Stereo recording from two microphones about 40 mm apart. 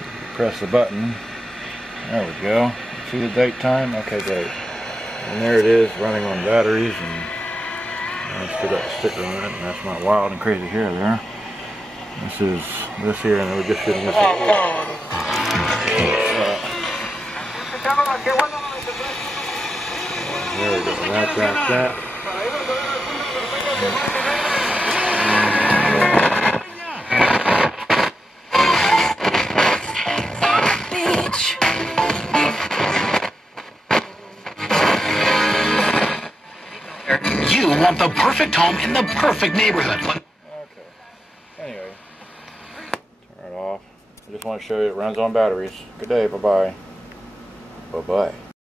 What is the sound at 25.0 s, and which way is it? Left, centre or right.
Music, right.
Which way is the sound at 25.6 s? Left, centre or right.
Left.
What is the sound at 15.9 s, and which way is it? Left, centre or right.
Music, right.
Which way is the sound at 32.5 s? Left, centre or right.
Centre.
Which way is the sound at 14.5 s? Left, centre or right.
Left.